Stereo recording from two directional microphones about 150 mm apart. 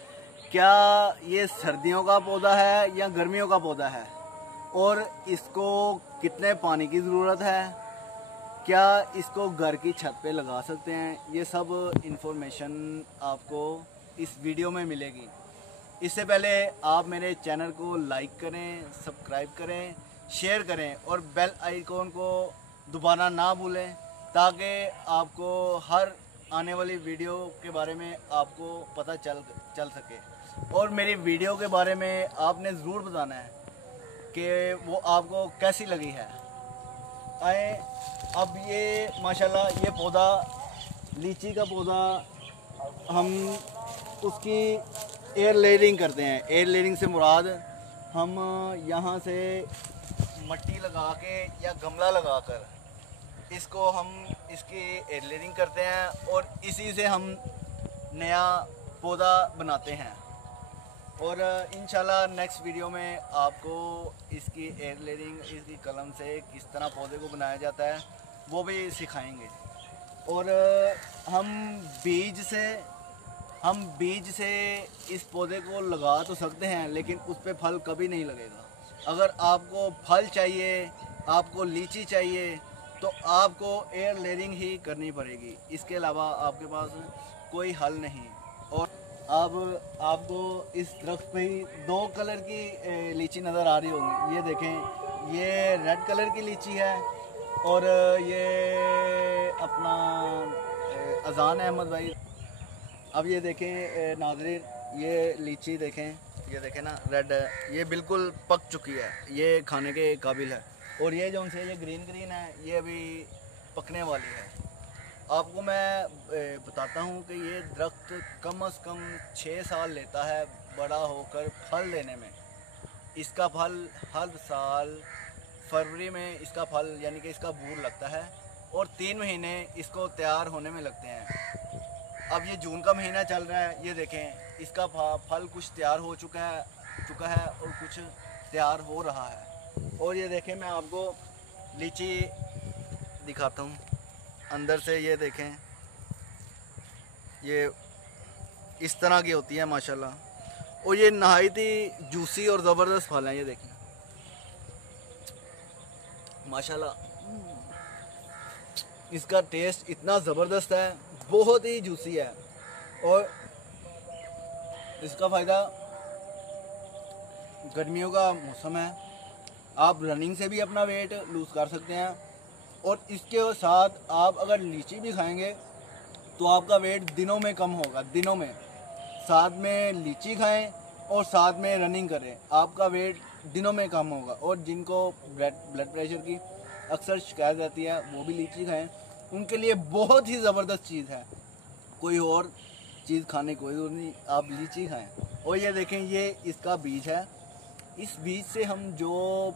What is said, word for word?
क्या ये सर्दियों का पौधा है या गर्मियों का पौधा है, और इसको कितने पानी की ज़रूरत है, क्या इसको घर की छत पे लगा सकते हैं, ये सब इन्फॉर्मेशन आपको इस वीडियो में मिलेगी। इससे पहले आप मेरे चैनल को लाइक करें, सब्सक्राइब करें, शेयर करें और बेल आइकॉन को दोबारा ना भूलें, ताकि आपको हर आने वाली वीडियो के बारे में आपको पता चल चल सके। और मेरी वीडियो के बारे में आपने ज़रूर बताना है कि वो आपको कैसी लगी है। आए अब ये माशाल्लाह ये पौधा लीची का पौधा, हम उसकी एयर लेयरिंग करते हैं। एयर लेयरिंग से मुराद हम यहाँ से मट्टी लगा के या गमला लगाकर इसको हम इसकी एयर लेयरिंग करते हैं और इसी से हम नया पौधा बनाते हैं। और इंशाल्लाह नेक्स्ट वीडियो में आपको इसकी एयर लेयरिंग, इसकी कलम से किस तरह पौधे को बनाया जाता है वो भी सिखाएंगे। और हम बीज से हम बीज से इस पौधे को लगा तो सकते हैं, लेकिन उस पर फल कभी नहीं लगेगा। अगर आपको फल चाहिए, आपको लीची चाहिए, तो आपको एयर लेयरिंग ही करनी पड़ेगी। इसके अलावा आपके पास कोई हल नहीं। और अब आपको इस दरख्त पे ही दो कलर की लीची नज़र आ रही होगी। ये देखें, ये रेड कलर की लीची है और ये अपना अजान अहमद भाई। अब ये देखें नाज़रीन, ये लीची देखें, ये देखें ना रेड है, ये बिल्कुल पक चुकी है, ये खाने के काबिल है। और ये जो उनसे ये ग्रीन ग्रीन है, ये अभी पकने वाली है। आपको मैं बताता हूँ कि ये दरख्त कम से कम छः साल लेता है बड़ा होकर फल देने में। इसका फल हर साल फरवरी में इसका फल यानी कि इसका बूर लगता है और तीन महीने इसको तैयार होने में लगते हैं। अब ये जून का महीना चल रहा है, ये देखें इसका फल कुछ तैयार हो चुका है चुका है और कुछ तैयार हो रहा है। और ये देखें, मैं आपको लीची दिखाता हूँ अंदर से। ये देखें, ये इस तरह की होती है माशाल्लाह, और ये नहायत ही जूसी और ज़बरदस्त फल हैं। ये देखें माशाल्लाह, इसका टेस्ट इतना ज़बरदस्त है, बहुत ही जूसी है। और इसका फ़ायदा, गर्मियों का मौसम है, आप रनिंग से भी अपना वेट लूज़ कर सकते हैं। और इसके साथ आप अगर लीची भी खाएंगे तो आपका वेट दिनों में कम होगा। दिनों में साथ में लीची खाएं और साथ में रनिंग करें, आपका वेट दिनों में कम होगा। और जिनको ब्लड ब्लड प्रेशर की अक्सर शिकायत रहती है, वो भी लीची खाएं, उनके लिए बहुत ही ज़बरदस्त चीज़ है। कोई और चीज़ खाने की कोई ज़रूरत नहीं, आप लीची खाएं। और ये देखें, ये इसका बीज है। इस बीज से हम जो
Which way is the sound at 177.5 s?
35° right (ahead or behind).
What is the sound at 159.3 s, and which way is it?
A man's voice, 45° right (ahead or behind).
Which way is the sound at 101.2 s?
20° right (ahead or behind).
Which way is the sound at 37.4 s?
10° right (ahead or behind).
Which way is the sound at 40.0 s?
40° right (ahead or behind).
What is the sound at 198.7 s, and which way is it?
A man's voice, 35° right (ahead or behind).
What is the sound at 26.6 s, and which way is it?
A man's voice, 15° right (ahead or behind).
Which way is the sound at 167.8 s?
35° right (ahead or behind).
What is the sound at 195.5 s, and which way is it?
A man's voice, 40° right (ahead or behind).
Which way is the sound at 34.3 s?
15° right (ahead or behind).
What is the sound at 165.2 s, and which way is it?
A man's voice, 35° right (ahead or behind).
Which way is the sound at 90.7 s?
20° right (ahead or behind).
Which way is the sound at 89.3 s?
20° right (ahead or behind).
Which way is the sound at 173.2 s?
30° right (ahead or behind).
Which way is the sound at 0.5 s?
20° right (ahead or behind).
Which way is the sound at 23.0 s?
15° right (ahead or behind).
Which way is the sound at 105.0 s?
30° right (ahead or behind).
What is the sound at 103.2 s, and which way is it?
Music, 25° right (ahead or behind).